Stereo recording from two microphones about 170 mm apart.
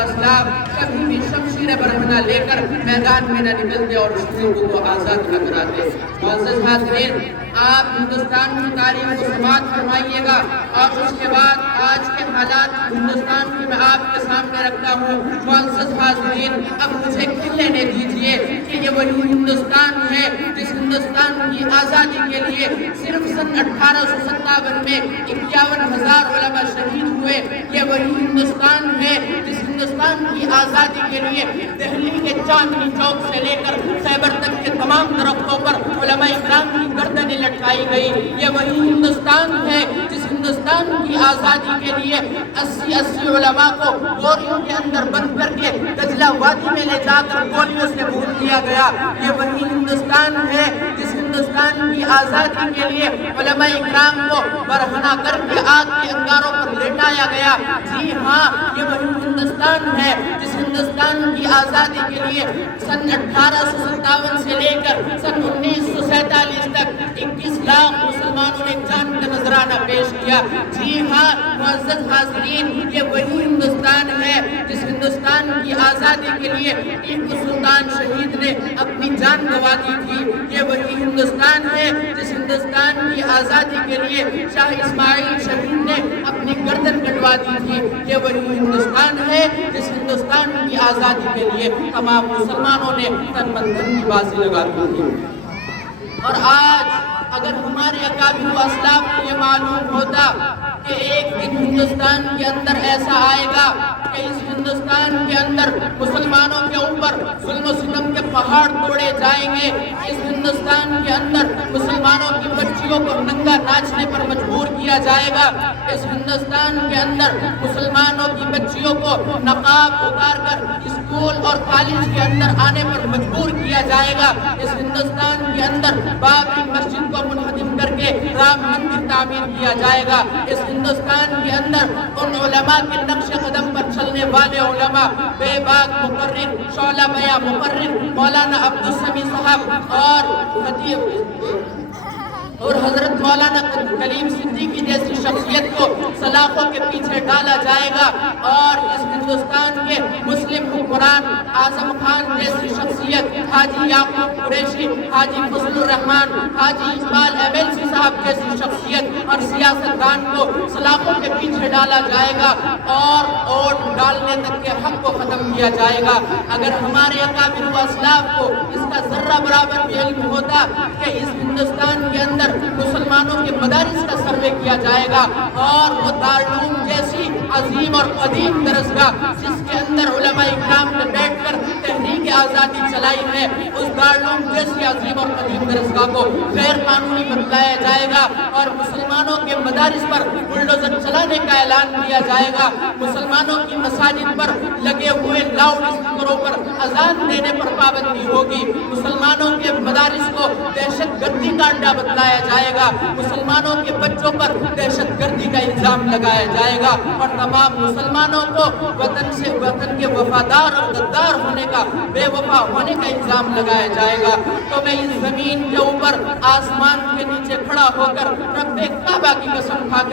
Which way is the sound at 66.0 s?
35° left (ahead or behind).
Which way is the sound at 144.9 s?
35° left (ahead or behind).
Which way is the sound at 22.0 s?
65° right (ahead or behind).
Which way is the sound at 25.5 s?
55° right (ahead or behind).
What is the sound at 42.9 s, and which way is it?
Speech, 25° right (ahead or behind).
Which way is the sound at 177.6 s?
35° left (ahead or behind).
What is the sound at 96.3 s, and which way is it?
A man's voice, 35° left (ahead or behind).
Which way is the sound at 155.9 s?
35° left (ahead or behind).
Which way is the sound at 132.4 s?
35° left (ahead or behind).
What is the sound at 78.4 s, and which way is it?
A man's voice, 80° left.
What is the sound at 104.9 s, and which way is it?
A man's voice, 35° left (ahead or behind).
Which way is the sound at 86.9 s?
55° left (ahead or behind).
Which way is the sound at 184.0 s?
35° left (ahead or behind).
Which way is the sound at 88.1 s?
50° left (ahead or behind).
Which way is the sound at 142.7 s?
35° left (ahead or behind).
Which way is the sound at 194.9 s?
35° left (ahead or behind).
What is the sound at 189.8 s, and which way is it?
A man's voice, 35° left (ahead or behind).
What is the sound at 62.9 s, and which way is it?
A woman's voice, 25° left (ahead or behind).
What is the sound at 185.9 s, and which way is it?
A man's voice, 35° left (ahead or behind).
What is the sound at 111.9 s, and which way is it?
A man's voice, 35° left (ahead or behind).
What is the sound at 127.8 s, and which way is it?
A man's voice, 35° left (ahead or behind).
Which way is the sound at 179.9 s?
35° left (ahead or behind).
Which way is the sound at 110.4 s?
30° left (ahead or behind).